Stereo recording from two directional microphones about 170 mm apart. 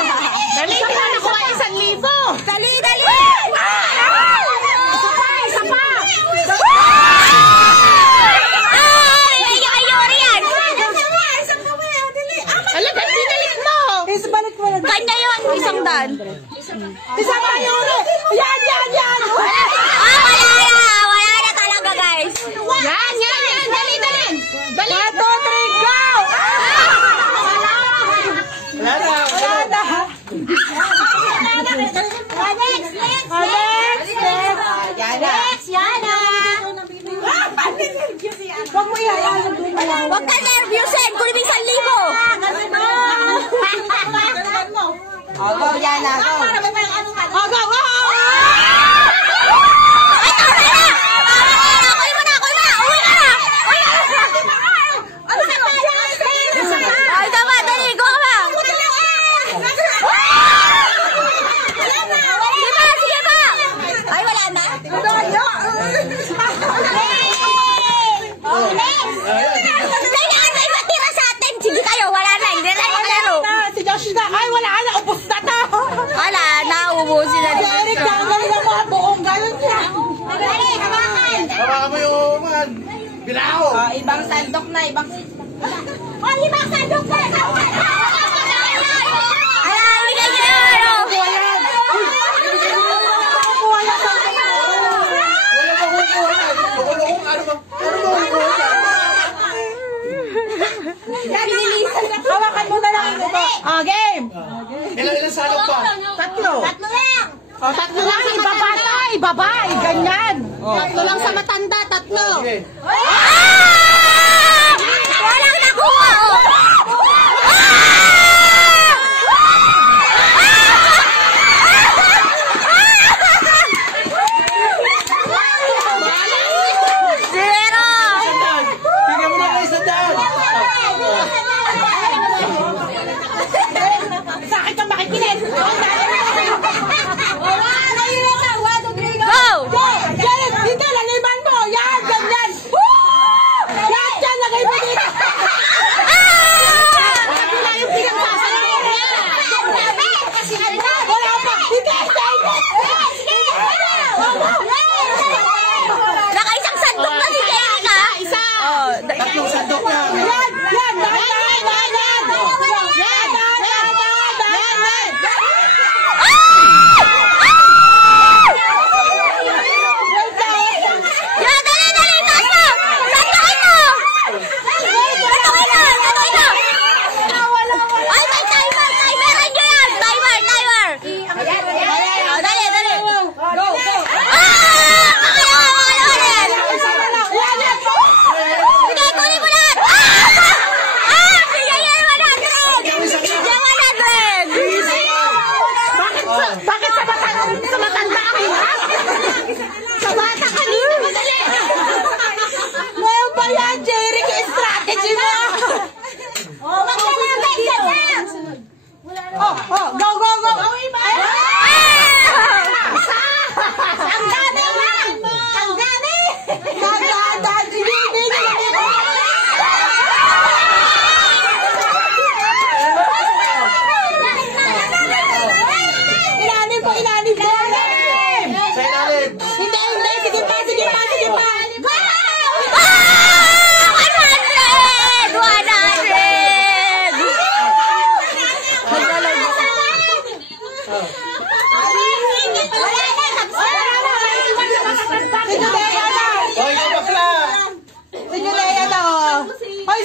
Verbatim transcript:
Dali ka na nakuha isang libo. Dali, dali. Isa pa, isa pa. Ay, ayo-ayo yan. Isang gawin, dali. Alagat, binalik mo. Isabalik mo lang. Kanya yun, isang dan. Isang pa yun. Yan, yan, yan. Ah, wala na. Wala na talaga, guys. Yan, yan, yan. Dali, dali. Dali. One, two, three, go. Wala na. Wala na. Next, next, next. Next, Yana. Huwag mo ihayalan doon. Huwag ka nervyusin. Kunin mo isang libo. Oh, go, Yana, go. Oh, go, go. Ay, tama na. Kunin mo na, kunin mo na. Uwi ka na. Uwi ka na. Ano sa pera? Ay, tama. Dali, go ka ba? Ay, wala na? Oh, next! Kailangan may matira sa atin. Sige tayo, wala na. Hindi na yung laro. Si Josh na. Ay, wala na. Ubus na to. Wala na. Ubusin na. Si Eric, gagawin na mga buong gano'n niya. Dali, hawakan. Hawakan mo yung man. Bilao. Ibang sandok na. Ibang Oh, ibang sandok na. Ay, hindi ka gano'n. Hawakan mo na lang ito. Oh, game. Ilan ilan salok pa? Tatlo. Tatlo lang. Oh, tatlo lang. Ibabay. Ibabay. Ganyan. Tatlo lang sa matanda. Tatlo. Walang nakuha.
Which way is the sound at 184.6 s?
Centre (ahead or behind).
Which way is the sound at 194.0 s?
10° right (ahead or behind).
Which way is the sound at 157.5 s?
5° right (ahead or behind).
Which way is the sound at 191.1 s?
Centre (ahead or behind).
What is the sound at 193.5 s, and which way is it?
Child singing, 30° right (ahead or behind).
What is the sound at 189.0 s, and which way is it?
Screaming, 5° right (ahead or behind).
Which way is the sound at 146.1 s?
10° left (ahead or behind).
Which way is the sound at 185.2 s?
Centre (ahead or behind).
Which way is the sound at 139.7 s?
35° right (ahead or behind).